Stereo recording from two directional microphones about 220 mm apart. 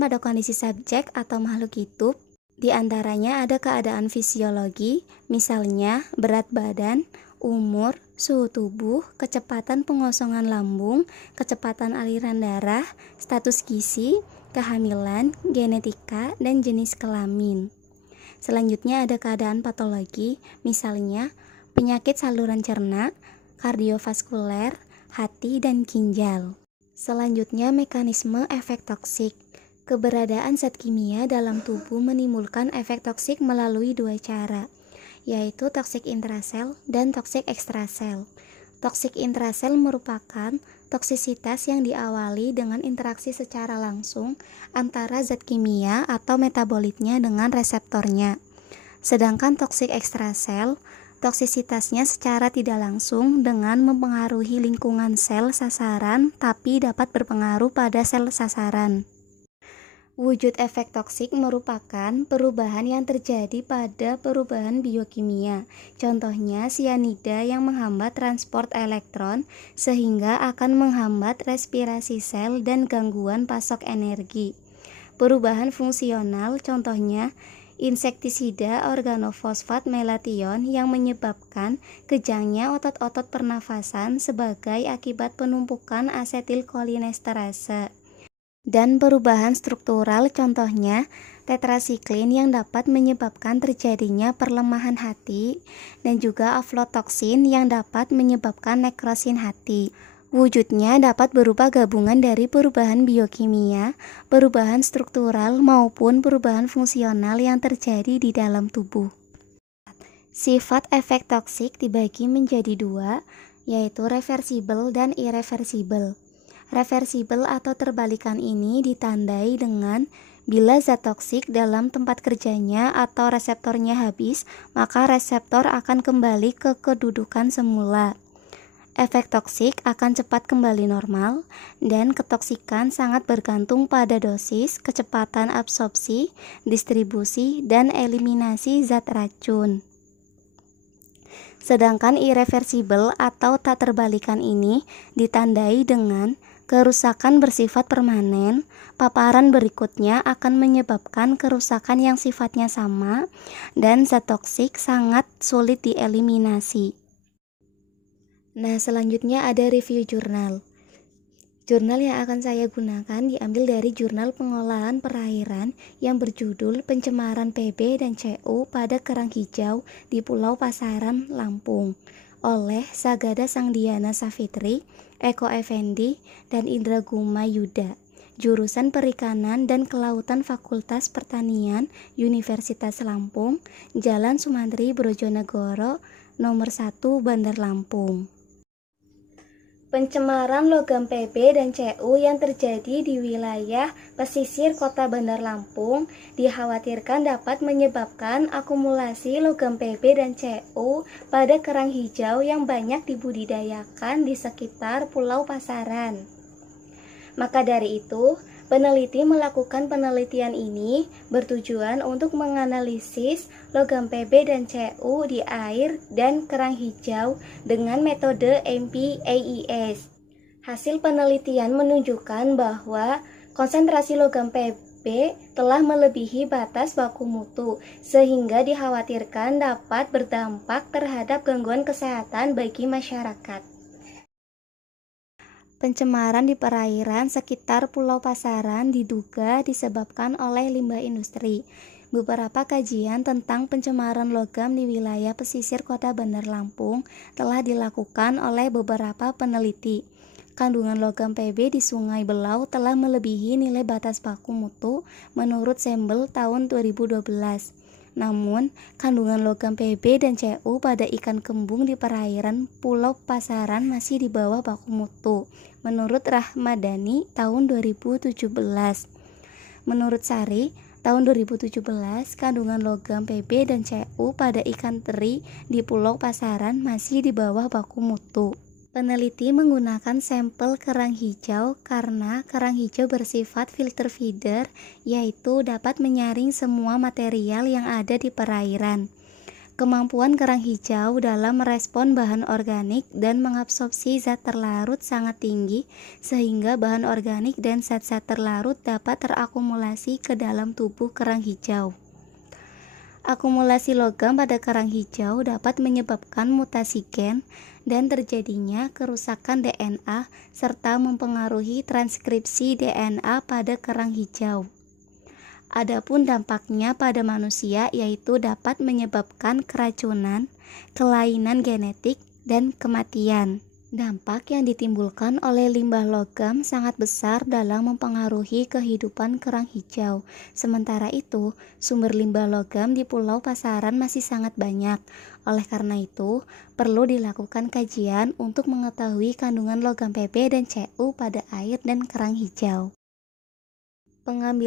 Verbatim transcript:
Ada kondisi subjek atau makhluk hidup, di antaranya ada keadaan fisiologi, misalnya berat badan, umur, suhu tubuh, kecepatan pengosongan lambung, kecepatan aliran darah, status gizi, kehamilan, genetika, dan jenis kelamin. Selanjutnya ada keadaan patologi, misalnya penyakit saluran cerna, kardiovaskuler, hati, dan ginjal. Selanjutnya mekanisme efek toksik. Keberadaan zat kimia dalam tubuh menimbulkan efek toksik melalui dua cara, yaitu toksik intrasel dan toksik ekstrasel. Toksik intrasel merupakan toksisitas yang diawali dengan interaksi secara langsung antara zat kimia atau metabolitnya dengan reseptornya. Sedangkan toksik ekstrasel, toksisitasnya secara tidak langsung dengan mempengaruhi lingkungan sel sasaran, tapi dapat berpengaruh pada sel sasaran. Wujud efek toksik merupakan perubahan yang terjadi pada perubahan biokimia. Contohnya sianida yang menghambat transport elektron sehingga akan menghambat respirasi sel dan gangguan pasok energi. Perubahan fungsional contohnya insektisida organofosfat melation yang menyebabkan kejangnya otot-otot pernafasan sebagai akibat penumpukan asetilkolinesterase. Dan perubahan struktural contohnya tetrasiklin yang dapat menyebabkan terjadinya perlemahan hati dan juga aflatoksin yang dapat menyebabkan nekrosin hati. Wujudnya dapat berupa gabungan dari perubahan biokimia, perubahan struktural maupun perubahan fungsional yang terjadi di dalam tubuh. Sifat efek toksik dibagi menjadi dua, yaitu reversibel dan irreversibel. Reversibel atau terbalikan ini ditandai dengan bila zat toksik dalam tempat kerjanya atau reseptornya habis, maka reseptor akan kembali ke kedudukan semula. Efek toksik akan cepat kembali normal, dan ketoksikan sangat bergantung pada dosis, kecepatan absorpsi, distribusi, dan eliminasi zat racun. Sedangkan irreversibel atau tak terbalikan ini ditandai dengan kerusakan bersifat permanen. Paparan berikutnya akan menyebabkan kerusakan yang sifatnya sama, dan zat toksik sangat sulit dieliminasi. Nah, selanjutnya ada review jurnal. Jurnal yang akan saya gunakan diambil dari Jurnal Pengolahan Perairan yang berjudul Pencemaran P B dan C U pada Kerang Hijau di Pulau Pasaran, Lampung, oleh Sagada Sangdiana Safitri, Eko Effendi, dan Indra Guma Yuda, jurusan Perikanan dan Kelautan Fakultas Pertanian Universitas Lampung, Jalan Sumantri Brojonegoro, nomor satu, Bandar Lampung. Pencemaran logam P B dan C U yang terjadi di wilayah pesisir Kota Bandar Lampung dikhawatirkan dapat menyebabkan akumulasi logam P B dan C U pada kerang hijau yang banyak dibudidayakan di sekitar Pulau Pasaran. Maka dari itu, peneliti melakukan penelitian ini bertujuan untuk menganalisis logam P B dan C U di air dan kerang hijau dengan metode M P A I S. Hasil penelitian menunjukkan bahwa konsentrasi logam P B telah melebihi batas baku mutu, sehingga dikhawatirkan dapat berdampak terhadap gangguan kesehatan bagi masyarakat. Pencemaran di perairan sekitar Pulau Pasaran diduga disebabkan oleh limbah industri. Beberapa kajian tentang pencemaran logam di wilayah pesisir Kota Bandar Lampung telah dilakukan oleh beberapa peneliti. Kandungan logam P B di Sungai Belau telah melebihi nilai batas baku mutu menurut sampel tahun dua ribu dua belas. Namun, kandungan logam P B dan C U pada ikan kembung di perairan Pulau Pasaran masih di bawah baku mutu, menurut Rahmadani tahun dua ribu tujuh belas. Menurut Sari, tahun dua ribu tujuh belas, kandungan logam P B dan C U pada ikan teri di Pulau Pasaran masih di bawah baku mutu. Peneliti menggunakan sampel kerang hijau karena kerang hijau bersifat filter feeder, yaitu dapat menyaring semua material yang ada di perairan. Kemampuan kerang hijau dalam merespon bahan organik dan mengabsorpsi zat terlarut sangat tinggi, sehingga bahan organik dan zat-zat terlarut dapat terakumulasi ke dalam tubuh kerang hijau. Akumulasi logam pada kerang hijau dapat menyebabkan mutasi gen dan terjadinya kerusakan D N A serta mempengaruhi transkripsi D N A pada kerang hijau. Adapun dampaknya pada manusia yaitu dapat menyebabkan keracunan, kelainan genetik, dan kematian. Dampak yang ditimbulkan oleh limbah logam sangat besar dalam mempengaruhi kehidupan kerang hijau. Sementara itu, sumber limbah logam di Pulau Pasaran masih sangat banyak. Oleh karena itu, perlu dilakukan kajian untuk mengetahui kandungan logam P B dan C U pada air dan kerang hijau. Pengambilan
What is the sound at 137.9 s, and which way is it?
A woman's voice, 50° left (ahead or behind).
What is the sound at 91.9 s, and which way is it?
Speech, 45° left (ahead or behind).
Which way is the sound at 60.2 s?
50° left (ahead or behind).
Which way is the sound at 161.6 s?
40° left (ahead or behind).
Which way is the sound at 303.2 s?
40° left (ahead or behind).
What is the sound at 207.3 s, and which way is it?
A woman's voice, centre (ahead or behind).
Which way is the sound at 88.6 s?
45° left (ahead or behind).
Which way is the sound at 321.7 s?
45° left (ahead or behind).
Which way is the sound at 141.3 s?
50° left (ahead or behind).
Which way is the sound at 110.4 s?
50° left (ahead or behind).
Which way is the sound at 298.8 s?
45° left (ahead or behind).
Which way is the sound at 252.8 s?
45° left (ahead or behind).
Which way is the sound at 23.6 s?
45° left (ahead or behind).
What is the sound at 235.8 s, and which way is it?
A woman's voice, 45° left (ahead or behind).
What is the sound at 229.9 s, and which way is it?
A woman's voice, centre (ahead or behind).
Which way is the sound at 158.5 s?
45° left (ahead or behind).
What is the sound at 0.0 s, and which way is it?
A woman's voice, 45° left (ahead or behind).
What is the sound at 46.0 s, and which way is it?
Speech, 45° left (ahead or behind).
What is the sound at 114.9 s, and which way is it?
A woman's voice, 50° left (ahead or behind).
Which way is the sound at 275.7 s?
40° left (ahead or behind).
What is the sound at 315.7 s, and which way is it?
A woman's voice, 45° left (ahead or behind).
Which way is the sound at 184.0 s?
45° left (ahead or behind).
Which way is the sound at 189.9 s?
Centre (ahead or behind).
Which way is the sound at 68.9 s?
40° left (ahead or behind).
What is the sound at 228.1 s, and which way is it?
A woman's voice, centre (ahead or behind).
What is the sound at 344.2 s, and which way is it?
A woman's voice, 40° left (ahead or behind).